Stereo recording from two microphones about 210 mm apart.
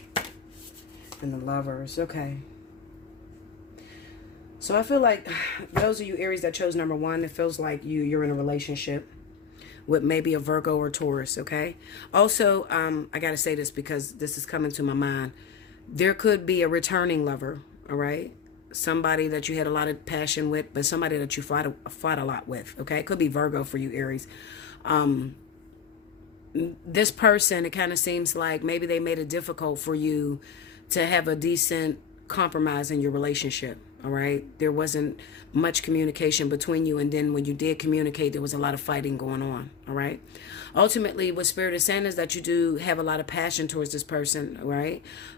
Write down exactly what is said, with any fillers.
And the Lovers. Okay. So I feel like those of you Aries that chose number one, it feels like you, you're in a relationship with maybe a Virgo or Taurus, okay? Also, um, I got to say this because this is coming to my mind. There could be a returning lover, all right? Somebody that you had a lot of passion with, but somebody that you fought, fought a lot with, okay? It could be Virgo for you, Aries. Um, this person, it kind of seems like maybe they made it difficult for you to have a decent compromise in your relationship. All right. There wasn't much communication between you. And then when you did communicate, there was a lot of fighting going on. All right. Ultimately, what Spirit is saying is that you do have a lot of passion towards this person. All right.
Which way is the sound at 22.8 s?
55° left (ahead or behind).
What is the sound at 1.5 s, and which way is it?
Speech, 50° left (ahead or behind).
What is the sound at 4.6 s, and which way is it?
Speech, 50° left (ahead or behind).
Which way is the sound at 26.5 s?
55° left (ahead or behind).